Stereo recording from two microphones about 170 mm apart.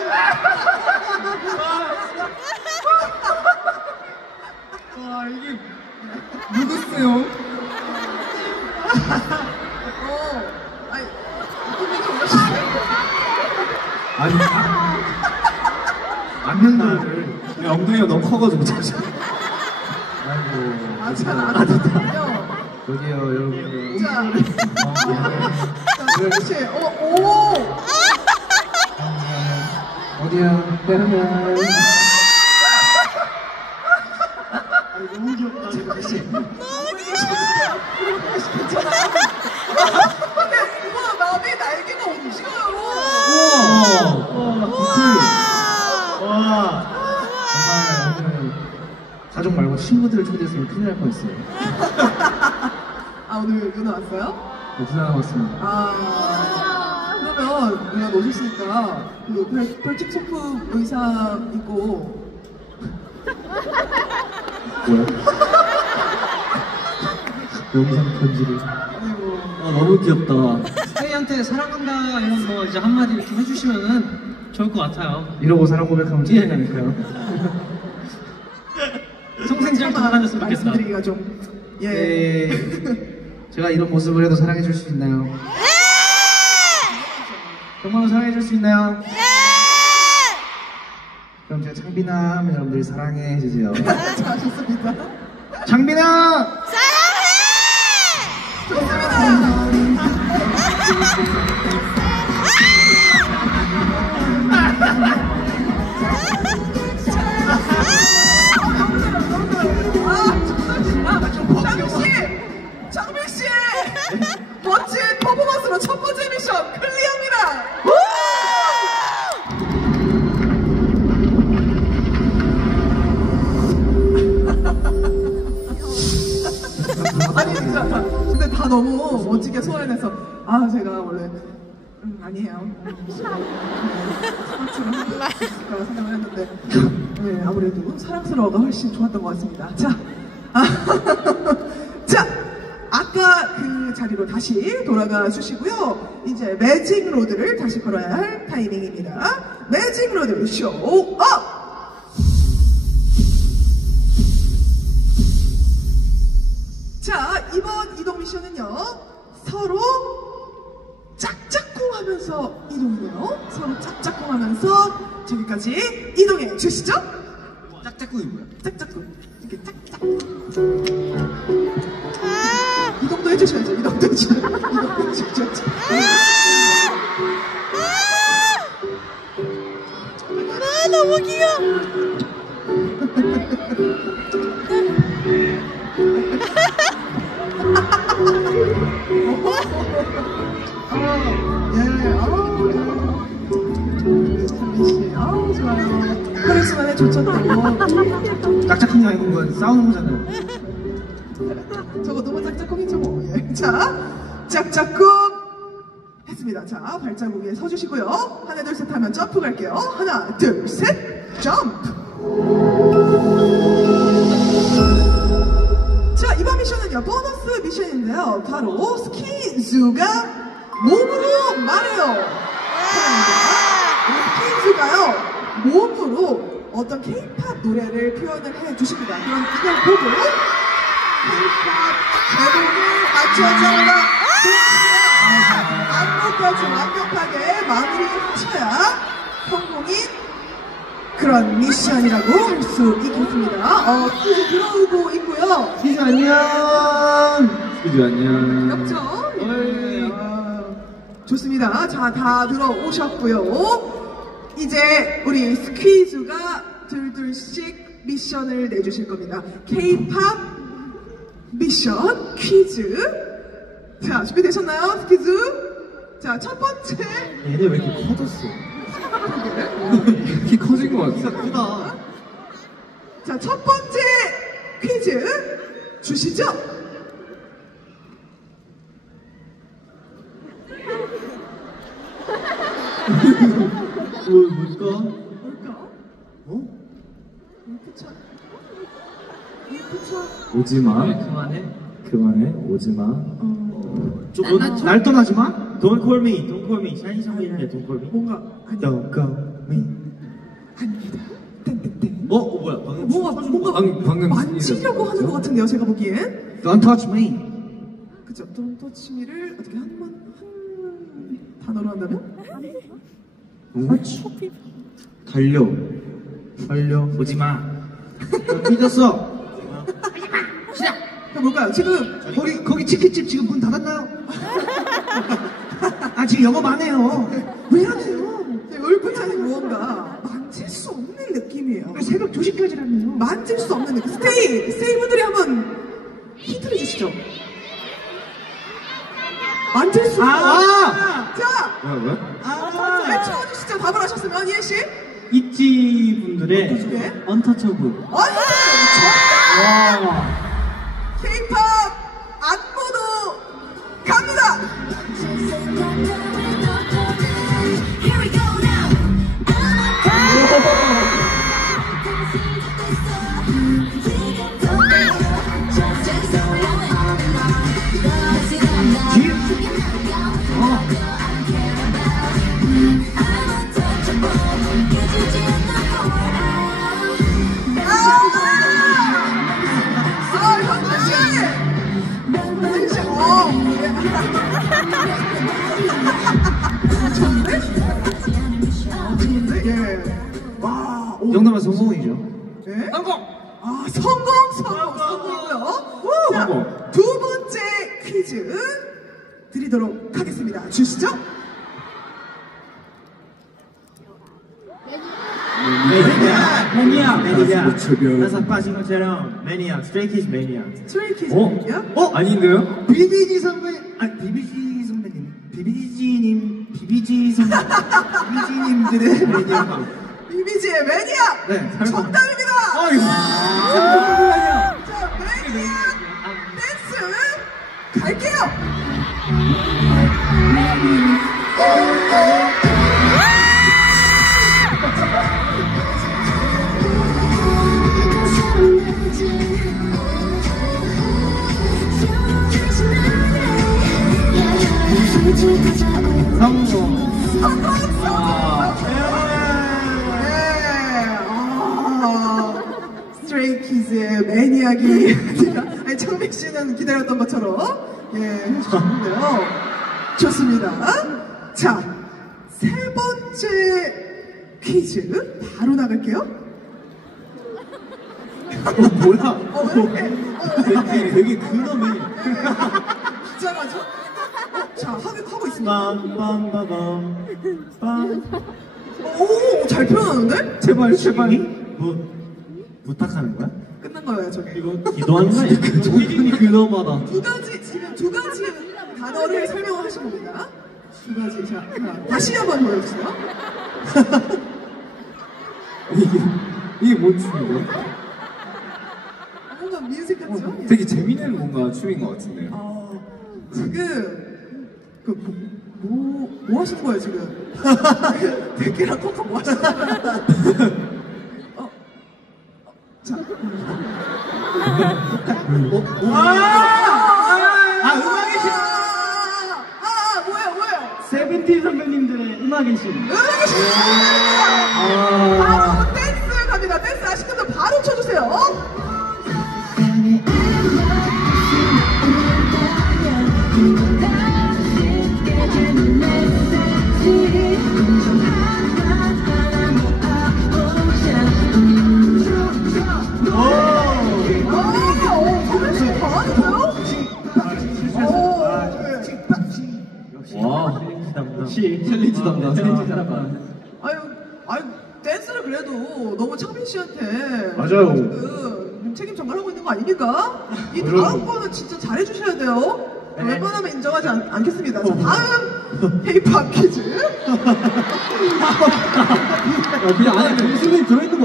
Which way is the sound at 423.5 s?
15° right (ahead or behind).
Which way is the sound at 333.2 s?
15° right (ahead or behind).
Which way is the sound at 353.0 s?
20° right (ahead or behind).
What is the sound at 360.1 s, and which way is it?
Music, 10° right (ahead or behind).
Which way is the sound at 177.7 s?
Centre (ahead or behind).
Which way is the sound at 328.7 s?
15° right (ahead or behind).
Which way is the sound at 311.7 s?
15° right (ahead or behind).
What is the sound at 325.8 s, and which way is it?
A man's voice, 15° right (ahead or behind).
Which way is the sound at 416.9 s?
15° right (ahead or behind).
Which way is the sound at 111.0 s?
15° right (ahead or behind).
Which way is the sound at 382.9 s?
15° right (ahead or behind).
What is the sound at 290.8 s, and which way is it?
A man's voice, 15° right (ahead or behind).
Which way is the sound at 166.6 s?
20° right (ahead or behind).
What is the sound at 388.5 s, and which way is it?
Music, 15° right (ahead or behind).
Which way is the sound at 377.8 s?
15° right (ahead or behind).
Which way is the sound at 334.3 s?
15° right (ahead or behind).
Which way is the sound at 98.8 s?
Centre (ahead or behind).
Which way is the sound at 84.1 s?
Centre (ahead or behind).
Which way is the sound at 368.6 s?
15° right (ahead or behind).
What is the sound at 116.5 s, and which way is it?
Music, 15° right (ahead or behind).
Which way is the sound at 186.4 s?
Centre (ahead or behind).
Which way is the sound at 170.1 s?
15° right (ahead or behind).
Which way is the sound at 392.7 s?
15° right (ahead or behind).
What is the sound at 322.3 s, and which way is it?
A man's voice, 15° right (ahead or behind).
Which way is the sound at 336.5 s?
5° left (ahead or behind).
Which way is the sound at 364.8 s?
60° left (ahead or behind).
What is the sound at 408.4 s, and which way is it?
Speech, 15° right (ahead or behind).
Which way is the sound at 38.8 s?
5° right (ahead or behind).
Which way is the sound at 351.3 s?
15° right (ahead or behind).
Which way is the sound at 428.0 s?
15° right (ahead or behind).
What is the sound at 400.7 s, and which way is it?
A woman's voice, 15° right (ahead or behind).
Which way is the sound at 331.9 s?
15° right (ahead or behind).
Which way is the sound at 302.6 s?
15° right (ahead or behind).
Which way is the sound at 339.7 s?
15° right (ahead or behind).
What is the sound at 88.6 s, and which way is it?
Crowd, centre (ahead or behind).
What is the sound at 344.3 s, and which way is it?
A man's voice, 15° right (ahead or behind).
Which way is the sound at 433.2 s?
10° right (ahead or behind).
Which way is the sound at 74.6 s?
5° left (ahead or behind).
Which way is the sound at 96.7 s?
5° right (ahead or behind).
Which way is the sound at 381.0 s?
65° left (ahead or behind).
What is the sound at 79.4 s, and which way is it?
A man's voice, centre (ahead or behind).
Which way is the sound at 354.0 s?
15° right (ahead or behind).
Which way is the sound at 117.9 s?
Centre (ahead or behind).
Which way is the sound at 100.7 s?
5° right (ahead or behind).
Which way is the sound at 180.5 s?
Centre (ahead or behind).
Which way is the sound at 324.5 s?
10° right (ahead or behind).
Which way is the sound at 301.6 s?
15° right (ahead or behind).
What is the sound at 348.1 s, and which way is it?
Crowd, 15° right (ahead or behind).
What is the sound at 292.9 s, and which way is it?
A man's voice, 15° right (ahead or behind).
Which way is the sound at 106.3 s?
5° right (ahead or behind).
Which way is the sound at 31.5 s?
Centre (ahead or behind).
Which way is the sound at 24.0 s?
Centre (ahead or behind).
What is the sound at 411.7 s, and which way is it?
Speech, 15° right (ahead or behind).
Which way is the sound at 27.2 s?
Centre (ahead or behind).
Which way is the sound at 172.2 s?
Centre (ahead or behind).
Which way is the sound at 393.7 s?
15° right (ahead or behind).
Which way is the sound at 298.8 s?
15° right (ahead or behind).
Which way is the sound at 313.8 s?
15° right (ahead or behind).